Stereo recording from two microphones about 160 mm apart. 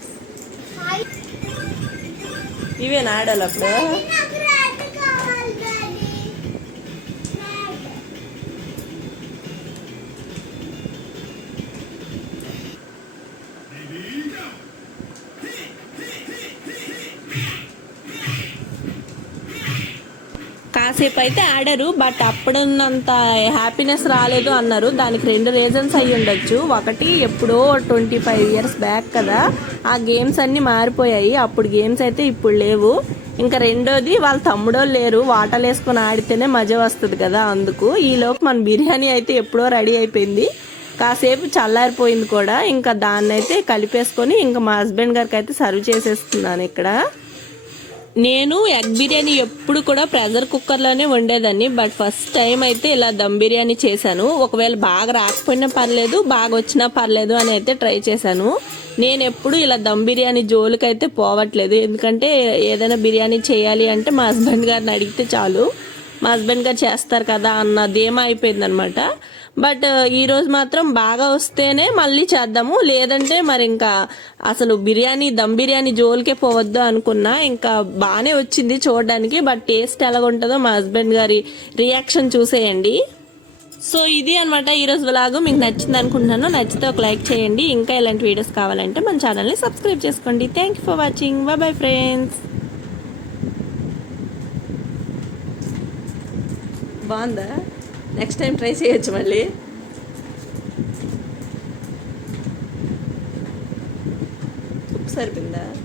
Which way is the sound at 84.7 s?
35° left (ahead or behind).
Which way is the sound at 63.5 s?
30° left (ahead or behind).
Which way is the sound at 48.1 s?
40° left (ahead or behind).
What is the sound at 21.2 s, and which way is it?
Speech, 50° left (ahead or behind).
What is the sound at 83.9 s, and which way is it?
Speech, 50° left (ahead or behind).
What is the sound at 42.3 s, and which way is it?
A woman's voice, 15° left (ahead or behind).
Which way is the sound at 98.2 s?
Centre (ahead or behind).